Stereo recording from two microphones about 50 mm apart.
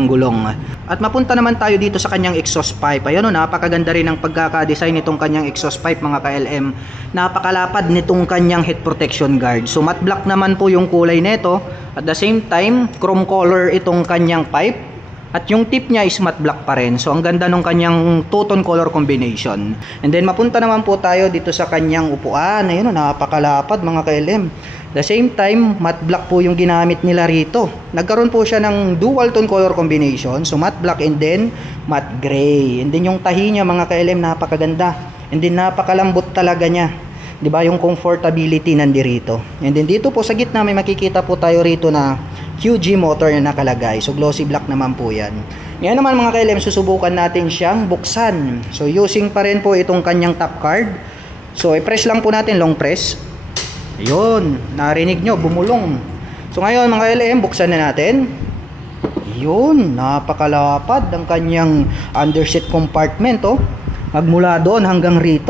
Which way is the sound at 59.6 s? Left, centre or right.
Right.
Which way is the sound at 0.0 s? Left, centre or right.
Centre.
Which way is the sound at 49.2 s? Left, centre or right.
Right.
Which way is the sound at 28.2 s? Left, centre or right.
Centre.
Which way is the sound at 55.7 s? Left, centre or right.
Right.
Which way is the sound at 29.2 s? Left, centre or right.
Centre.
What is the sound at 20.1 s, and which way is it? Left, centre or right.
Speech, centre.